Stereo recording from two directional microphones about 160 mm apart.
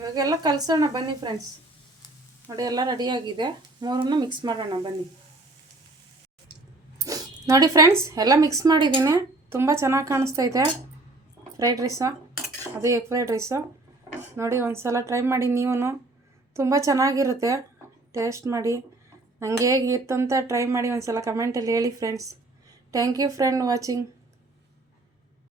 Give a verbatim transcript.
ಇವಾಗೆಲ್ಲ ಕಲಸೋಣ ಬನ್ನಿ ಫ್ರೆಂಡ್ಸ್. ನೋಡಿ ಎಲ್ಲ ರೆಡಿಯಾಗಿದೆ. ಮೂರನ್ನು ಮಿಕ್ಸ್ ಮಾಡೋಣ ಬನ್ನಿ. ನೋಡಿ ಫ್ರೆಂಡ್ಸ್, ಎಲ್ಲ ಮಿಕ್ಸ್ ಮಾಡಿದ್ದೀನಿ. ತುಂಬ ಚೆನ್ನಾಗಿ ಕಾಣಿಸ್ತಾ ಇದೆ ಫ್ರೈಡ್ ರೈಸು, ಅದು ಎಗ್ ಫ್ರೈಡ್ ರೈಸು. ನೋಡಿ ಒಂದು ಸಲ ಟ್ರೈ ಮಾಡಿ ನೀವು, ತುಂಬ ಚೆನ್ನಾಗಿರುತ್ತೆ. ಟೇಸ್ಟ್ ಮಾಡಿ ನನಗೆ ಹೇಗಿತ್ತು ಅಂತ ಟ್ರೈ ಮಾಡಿ ಒಂದು ಸಲ ಕಮೆಂಟಲ್ಲಿ ಹೇಳಿ friends. Thank you friend watching.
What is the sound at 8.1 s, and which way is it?
Speech, 20° right (ahead or behind).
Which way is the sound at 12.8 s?
20° right (ahead or behind).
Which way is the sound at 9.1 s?
15° right (ahead or behind).